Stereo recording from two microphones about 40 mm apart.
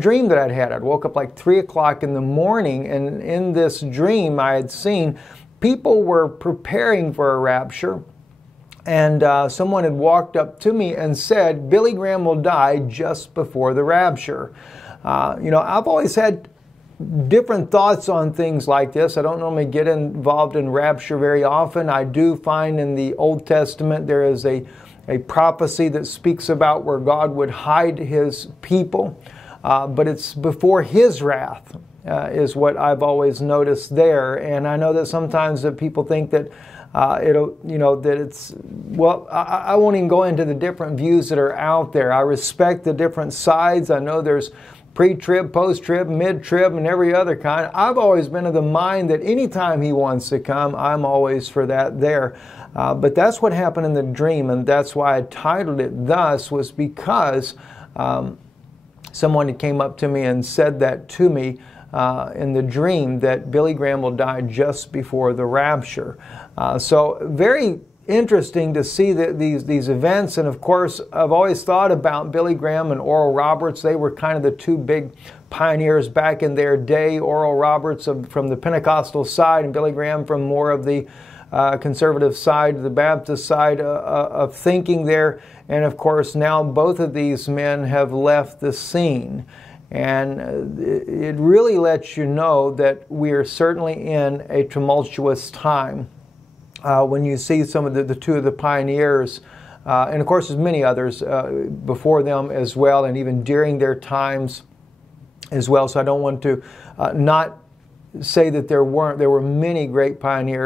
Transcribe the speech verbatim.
dream that I'd had. I'd woke up like three o'clock in the morning, and in this dream I had seen people were preparing for a rapture, and uh, someone had walked up to me and said, Billy Graham will die just before the rapture. Uh, you know, I've always had different thoughts on things like this. I don't normally get involved in rapture very often. I do find in the Old Testament there is a, a prophecy that speaks about where God would hide His people, uh, but it's before His wrath. Uh, is what I've always noticed there. And I know that sometimes that people think that uh, it'll, you know, that it's, well, I, I won't even go into the different views that are out there. I respect the different sides. I know there's pre-trib, post-trib, mid-trib, and every other kind. I've always been of the mind that anytime He wants to come, I'm always for that there. Uh, but that's what happened in the dream, and that's why I titled it thus, was because um, someone came up to me and said that to me Uh, in the dream, that Billy Graham will die just before the rapture. Uh, so very interesting to see that these these events. And of course, I've always thought about Billy Graham and Oral Roberts. They were kind of the two big pioneers back in their day. Oral Roberts of, from the Pentecostal side, and Billy Graham from more of the uh, conservative side, the Baptist side uh, of thinking there. And of course, now both of these men have left the scene. And it really lets you know that we are certainly in a tumultuous time uh, when you see some of the, the two of the pioneers, uh, and of course there's many others uh, before them as well, and even during their times as well. So I don't want to uh, not say that there weren't, there were many great pioneers.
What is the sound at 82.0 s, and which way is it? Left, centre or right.
Speech, centre.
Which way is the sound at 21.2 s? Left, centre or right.
Centre.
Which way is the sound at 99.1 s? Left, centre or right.
Right.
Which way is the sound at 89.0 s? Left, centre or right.
Centre.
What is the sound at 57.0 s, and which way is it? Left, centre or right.
Speech, centre.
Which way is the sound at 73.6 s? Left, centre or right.
Centre.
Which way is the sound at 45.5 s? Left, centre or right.
Centre.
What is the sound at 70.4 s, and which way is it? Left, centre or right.
Speech, centre.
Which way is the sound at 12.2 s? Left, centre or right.
Centre.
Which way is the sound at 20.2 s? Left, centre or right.
Centre.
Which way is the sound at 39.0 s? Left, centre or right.
Centre.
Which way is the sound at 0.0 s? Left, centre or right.
Centre.